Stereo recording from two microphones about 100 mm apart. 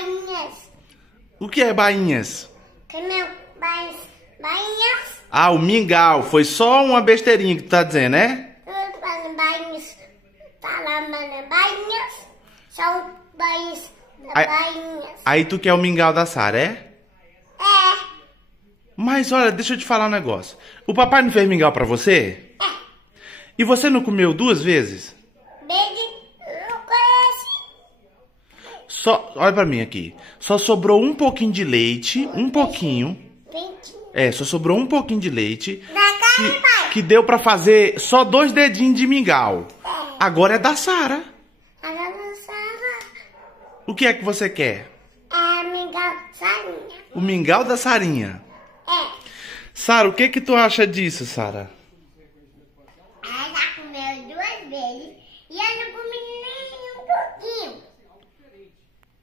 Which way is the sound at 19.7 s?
5° right (ahead or behind).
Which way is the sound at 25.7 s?
50° right (ahead or behind).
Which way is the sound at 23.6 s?
20° right (ahead or behind).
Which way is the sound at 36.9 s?
15° right (ahead or behind).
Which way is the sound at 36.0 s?
30° right (ahead or behind).